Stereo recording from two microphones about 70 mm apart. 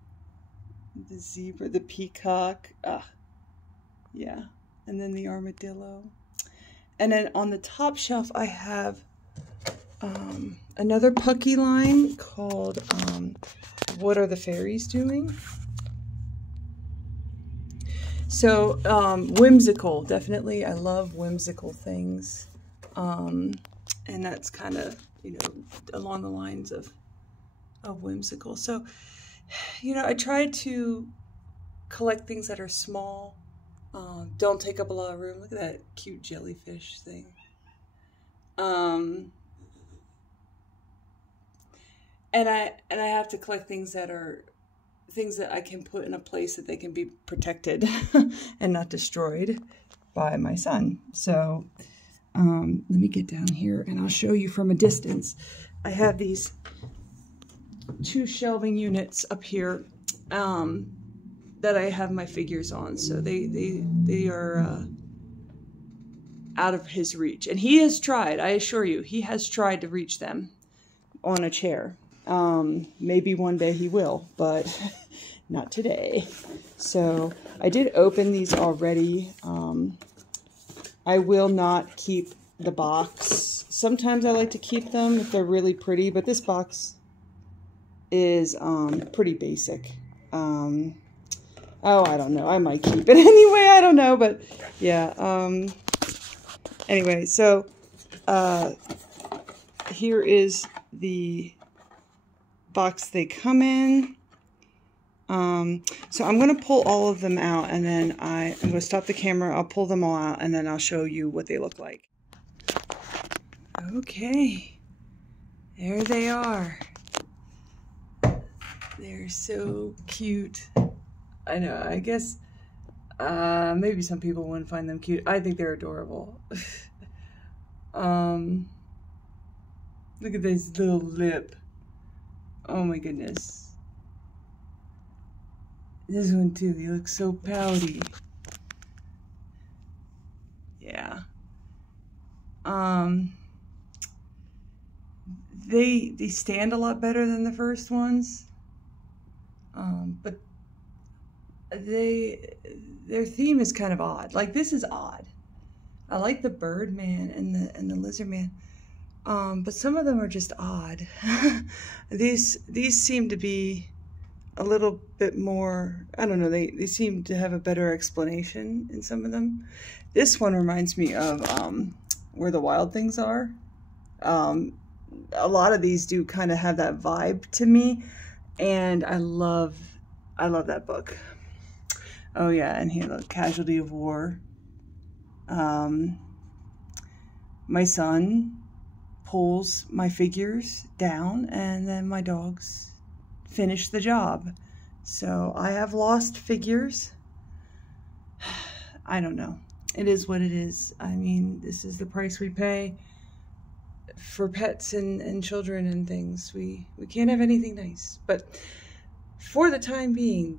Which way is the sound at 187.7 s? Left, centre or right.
Left.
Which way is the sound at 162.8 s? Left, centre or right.
Centre.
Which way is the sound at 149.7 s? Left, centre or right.
Right.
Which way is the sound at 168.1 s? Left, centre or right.
Left.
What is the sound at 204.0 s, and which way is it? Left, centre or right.
Speech, centre.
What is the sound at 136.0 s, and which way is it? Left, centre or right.
Speech, right.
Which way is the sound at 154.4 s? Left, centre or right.
Right.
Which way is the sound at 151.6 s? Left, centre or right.
Right.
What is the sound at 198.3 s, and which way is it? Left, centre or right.
Speech, centre.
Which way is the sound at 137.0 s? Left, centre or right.
Centre.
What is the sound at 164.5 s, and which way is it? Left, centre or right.
A man's voice, left.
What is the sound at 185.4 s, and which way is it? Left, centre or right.
Speech, left.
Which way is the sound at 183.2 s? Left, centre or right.
Left.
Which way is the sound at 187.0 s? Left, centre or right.
Left.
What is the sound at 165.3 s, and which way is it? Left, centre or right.
Speech, left.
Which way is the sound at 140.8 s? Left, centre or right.
Centre.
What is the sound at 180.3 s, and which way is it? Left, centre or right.
A man's voice, left.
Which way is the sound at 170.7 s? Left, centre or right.
Left.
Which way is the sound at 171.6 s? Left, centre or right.
Left.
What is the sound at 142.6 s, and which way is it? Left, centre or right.
Speech, centre.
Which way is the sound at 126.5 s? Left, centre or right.
Left.